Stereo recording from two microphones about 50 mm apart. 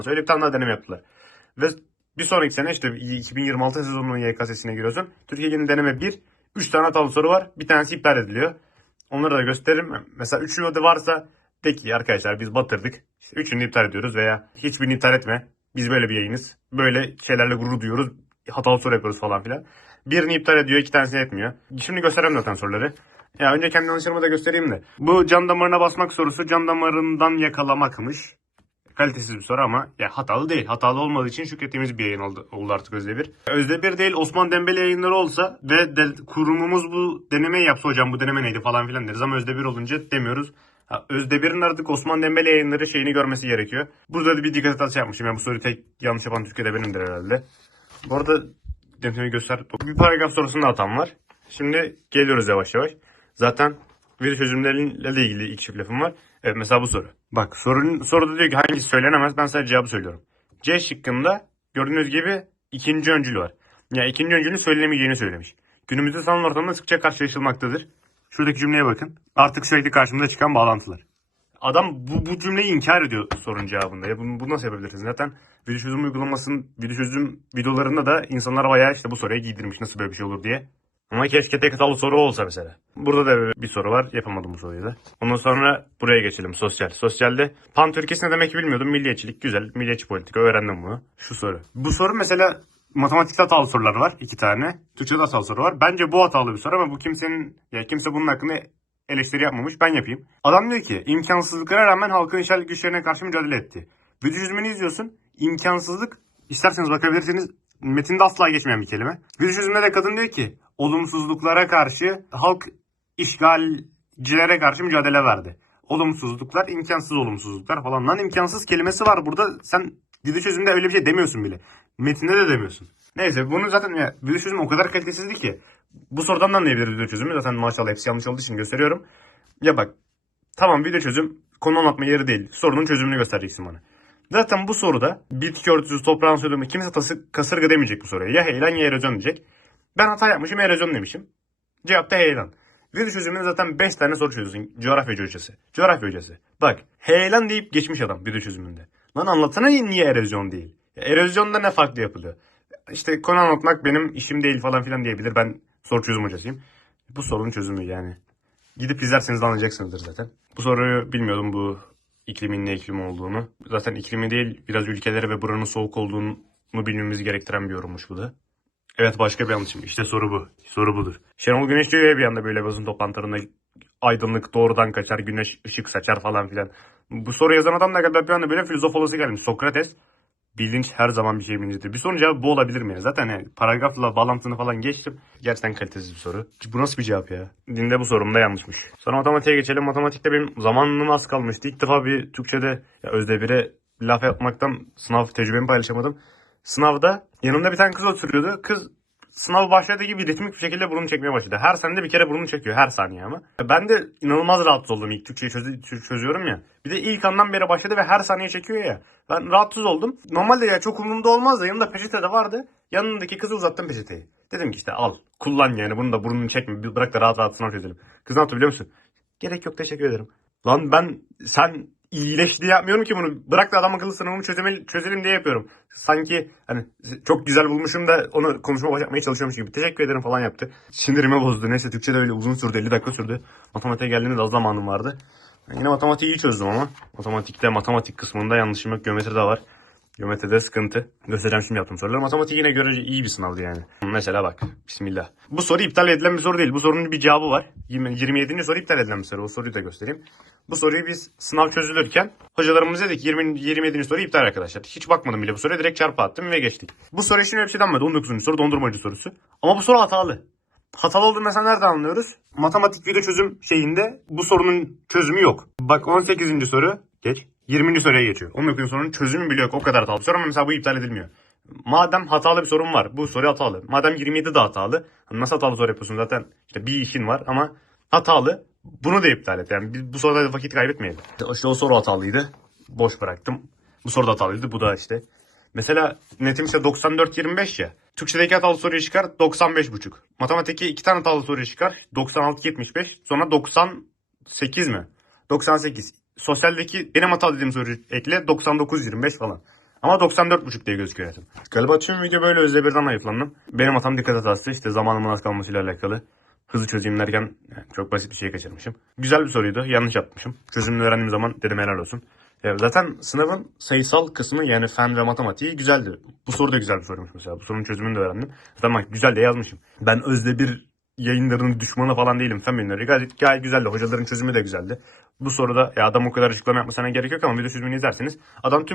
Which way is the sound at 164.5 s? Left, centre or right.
Left.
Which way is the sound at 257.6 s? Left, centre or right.
Left.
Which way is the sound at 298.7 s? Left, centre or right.
Left.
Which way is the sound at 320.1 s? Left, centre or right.
Left.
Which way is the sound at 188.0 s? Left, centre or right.
Left.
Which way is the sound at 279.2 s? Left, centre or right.
Left.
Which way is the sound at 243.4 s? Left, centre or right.
Left.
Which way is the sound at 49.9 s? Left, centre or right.
Left.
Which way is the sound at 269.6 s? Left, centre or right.
Centre.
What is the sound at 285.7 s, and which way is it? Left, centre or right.
Speech, left.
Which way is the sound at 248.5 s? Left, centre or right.
Left.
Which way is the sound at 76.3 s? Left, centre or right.
Left.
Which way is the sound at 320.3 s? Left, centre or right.
Left.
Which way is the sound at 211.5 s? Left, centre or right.
Left.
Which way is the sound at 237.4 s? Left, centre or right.
Left.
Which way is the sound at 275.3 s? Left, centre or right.
Left.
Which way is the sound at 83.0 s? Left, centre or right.
Left.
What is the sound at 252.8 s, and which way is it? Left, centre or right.
A man's voice, centre.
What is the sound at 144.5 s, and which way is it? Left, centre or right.
Speech, left.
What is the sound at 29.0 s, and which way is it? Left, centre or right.
Speech, left.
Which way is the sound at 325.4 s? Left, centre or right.
Left.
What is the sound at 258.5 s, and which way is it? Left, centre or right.
Speech, left.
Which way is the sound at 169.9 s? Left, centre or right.
Left.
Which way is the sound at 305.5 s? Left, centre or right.
Left.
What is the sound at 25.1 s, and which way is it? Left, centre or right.
A man's voice, left.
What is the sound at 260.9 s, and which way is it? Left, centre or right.
A man's voice, left.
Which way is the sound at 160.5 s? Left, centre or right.
Left.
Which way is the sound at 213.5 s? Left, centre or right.
Left.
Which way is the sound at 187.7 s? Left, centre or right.
Left.